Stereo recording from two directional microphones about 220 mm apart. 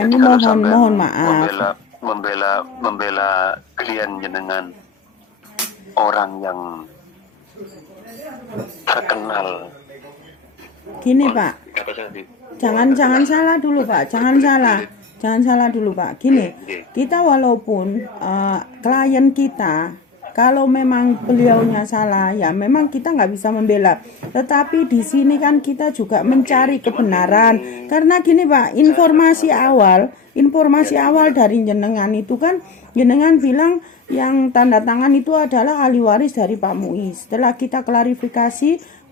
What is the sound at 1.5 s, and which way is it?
Speech, 15° left (ahead or behind).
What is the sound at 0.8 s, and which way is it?
A woman's voice, 35° left (ahead or behind).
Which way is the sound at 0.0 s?
15° left (ahead or behind).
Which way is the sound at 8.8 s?
15° left (ahead or behind).